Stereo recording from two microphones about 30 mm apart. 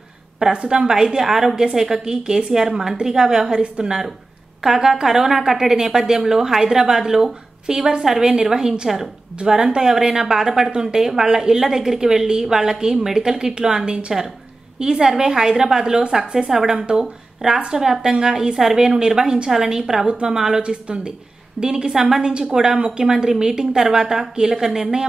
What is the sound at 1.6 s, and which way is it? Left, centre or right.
A woman's voice, right.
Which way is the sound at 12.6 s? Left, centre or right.
Right.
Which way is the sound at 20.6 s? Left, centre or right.
Right.